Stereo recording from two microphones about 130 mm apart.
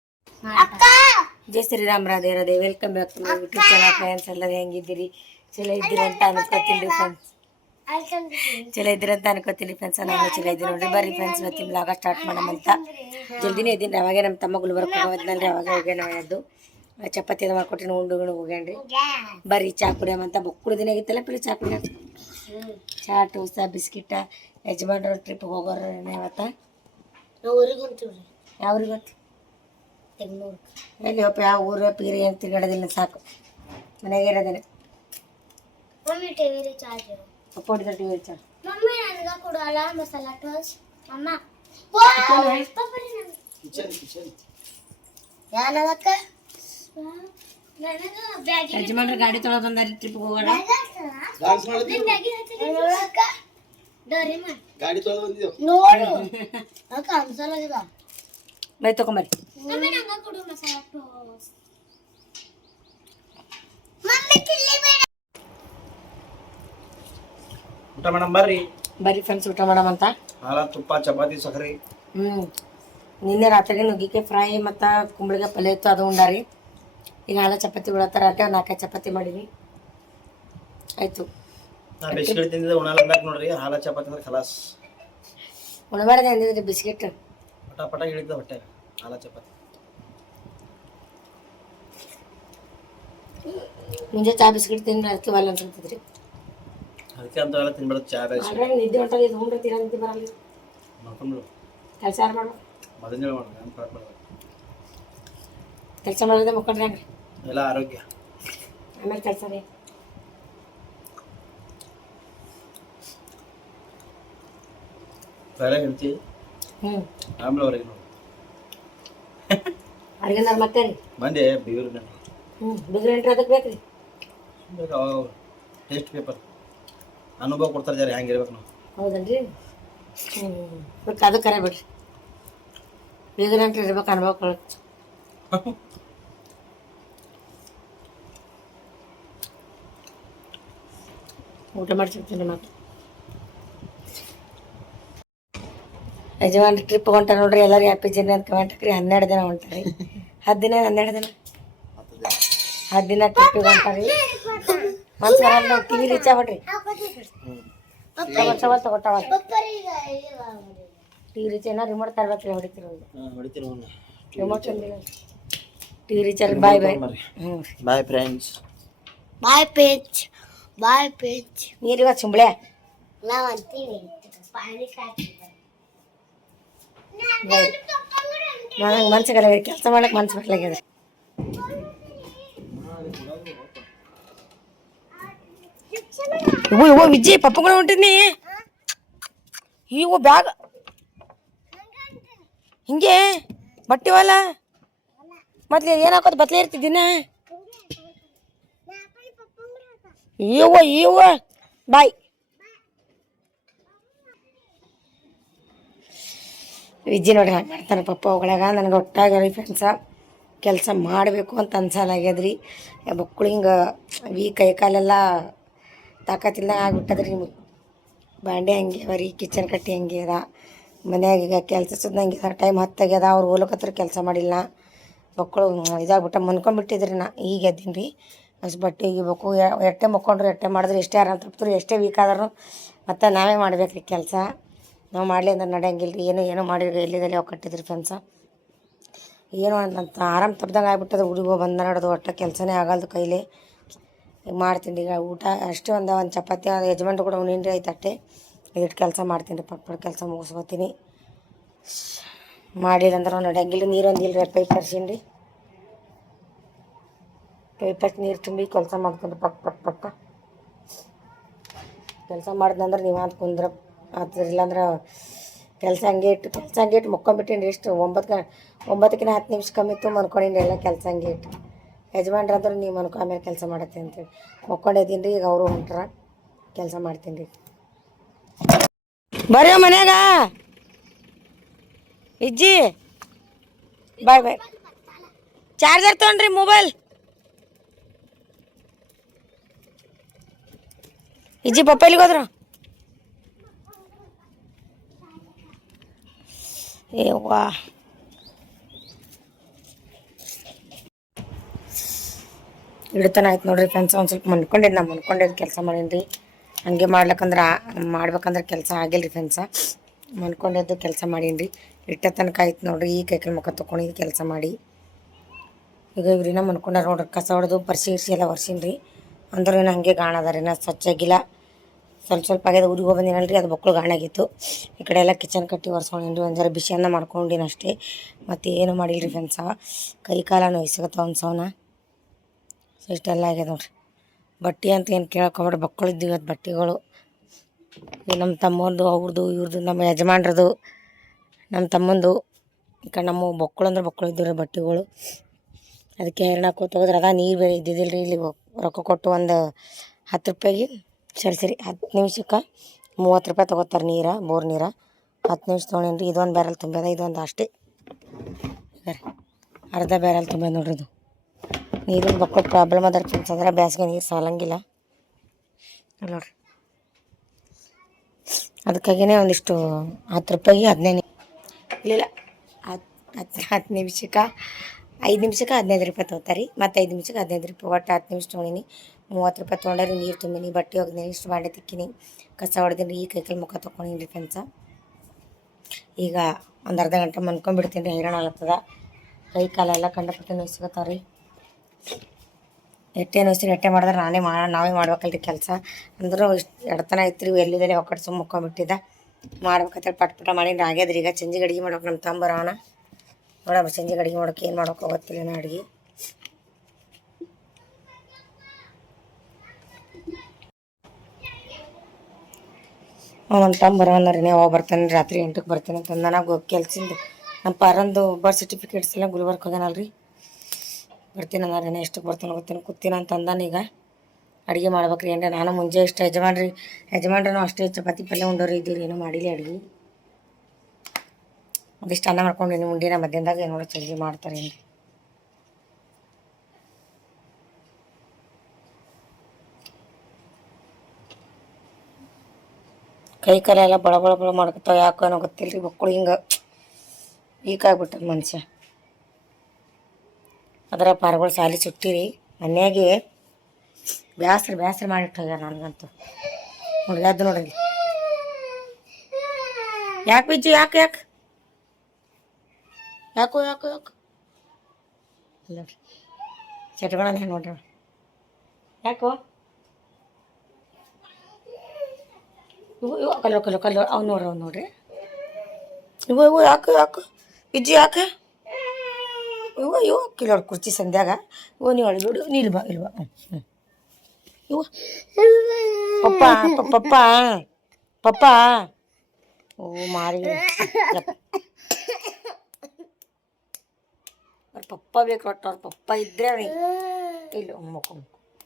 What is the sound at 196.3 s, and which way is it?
Speech, 40° right (ahead or behind).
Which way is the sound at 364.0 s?
45° right (ahead or behind).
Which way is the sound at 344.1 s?
45° right (ahead or behind).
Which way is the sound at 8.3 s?
Centre (ahead or behind).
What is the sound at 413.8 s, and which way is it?
Speech, centre (ahead or behind).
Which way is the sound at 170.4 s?
20° right (ahead or behind).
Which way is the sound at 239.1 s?
25° right (ahead or behind).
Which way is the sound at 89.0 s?
30° left (ahead or behind).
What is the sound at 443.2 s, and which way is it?
Speech, 5° left (ahead or behind).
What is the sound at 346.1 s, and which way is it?
A woman's voice, 50° right (ahead or behind).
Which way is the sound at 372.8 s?
15° right (ahead or behind).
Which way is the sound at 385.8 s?
5° left (ahead or behind).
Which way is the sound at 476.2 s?
10° right (ahead or behind).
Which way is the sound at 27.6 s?
50° right (ahead or behind).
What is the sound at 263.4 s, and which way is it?
A woman's voice, 15° right (ahead or behind).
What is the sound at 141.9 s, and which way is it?
A woman's voice, 25° left (ahead or behind).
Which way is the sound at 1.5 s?
15° left (ahead or behind).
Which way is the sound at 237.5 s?
5° right (ahead or behind).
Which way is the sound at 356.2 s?
20° right (ahead or behind).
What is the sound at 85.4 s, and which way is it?
A woman's voice, 30° left (ahead or behind).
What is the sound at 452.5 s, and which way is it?
Speech, 15° left (ahead or behind).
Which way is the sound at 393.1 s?
10° left (ahead or behind).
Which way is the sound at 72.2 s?
25° left (ahead or behind).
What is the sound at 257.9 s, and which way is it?
Speech, 5° left (ahead or behind).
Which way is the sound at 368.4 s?
15° right (ahead or behind).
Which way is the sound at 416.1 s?
5° right (ahead or behind).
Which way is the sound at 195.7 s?
20° right (ahead or behind).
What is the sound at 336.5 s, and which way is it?
Speech, 25° right (ahead or behind).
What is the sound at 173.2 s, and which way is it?
A child's voice, 30° right (ahead or behind).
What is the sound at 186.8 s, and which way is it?
Speech, centre (ahead or behind).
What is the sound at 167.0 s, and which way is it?
Speech, 20° left (ahead or behind).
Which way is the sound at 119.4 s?
10° right (ahead or behind).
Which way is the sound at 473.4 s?
Centre (ahead or behind).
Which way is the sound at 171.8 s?
5° left (ahead or behind).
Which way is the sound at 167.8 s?
15° left (ahead or behind).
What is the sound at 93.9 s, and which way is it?
Speech, 35° left (ahead or behind).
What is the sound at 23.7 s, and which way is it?
Speech, 20° left (ahead or behind).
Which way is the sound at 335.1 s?
10° left (ahead or behind).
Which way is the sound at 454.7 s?
20° right (ahead or behind).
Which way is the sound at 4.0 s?
10° left (ahead or behind).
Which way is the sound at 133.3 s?
25° left (ahead or behind).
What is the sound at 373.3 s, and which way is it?
Speech, 5° left (ahead or behind).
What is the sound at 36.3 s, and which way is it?
A child's voice, 10° left (ahead or behind).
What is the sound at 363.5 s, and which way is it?
Speech, 15° right (ahead or behind).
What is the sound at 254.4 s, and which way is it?
Speech, 5° right (ahead or behind).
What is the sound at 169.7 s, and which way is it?
Speech, 15° right (ahead or behind).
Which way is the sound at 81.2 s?
30° left (ahead or behind).